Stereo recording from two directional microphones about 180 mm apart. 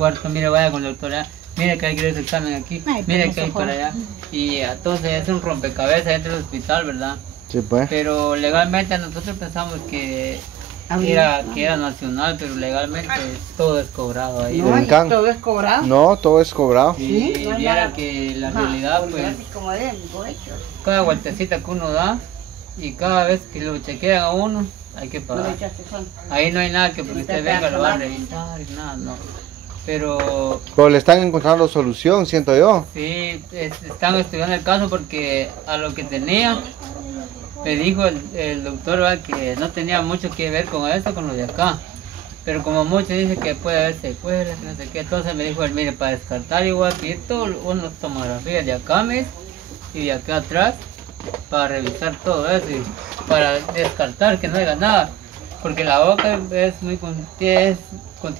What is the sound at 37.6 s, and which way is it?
Speech, 10° right (ahead or behind).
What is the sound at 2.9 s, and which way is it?
Speech, 50° right (ahead or behind).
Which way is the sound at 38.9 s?
10° right (ahead or behind).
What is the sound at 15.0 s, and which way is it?
Speech, 50° right (ahead or behind).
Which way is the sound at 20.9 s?
15° right (ahead or behind).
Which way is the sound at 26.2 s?
10° right (ahead or behind).